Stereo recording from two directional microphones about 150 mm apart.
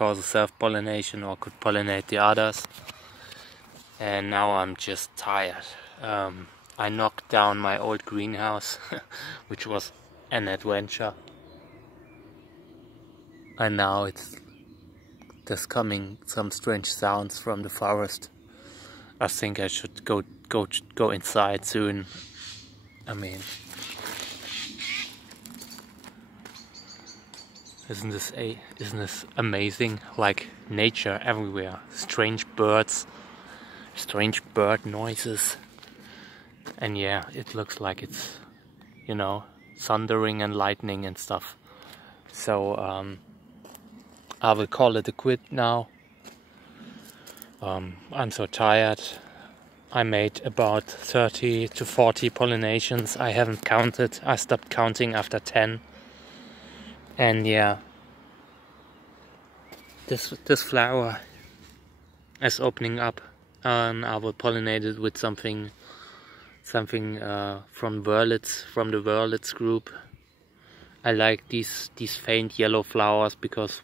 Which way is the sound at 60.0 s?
40° left (ahead or behind).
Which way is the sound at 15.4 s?
25° left (ahead or behind).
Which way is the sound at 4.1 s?
Centre (ahead or behind).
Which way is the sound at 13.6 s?
25° left (ahead or behind).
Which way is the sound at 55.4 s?
5° left (ahead or behind).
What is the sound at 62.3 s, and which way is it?
Speech, 5° left (ahead or behind).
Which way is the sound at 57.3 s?
75° left (ahead or behind).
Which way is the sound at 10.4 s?
15° left (ahead or behind).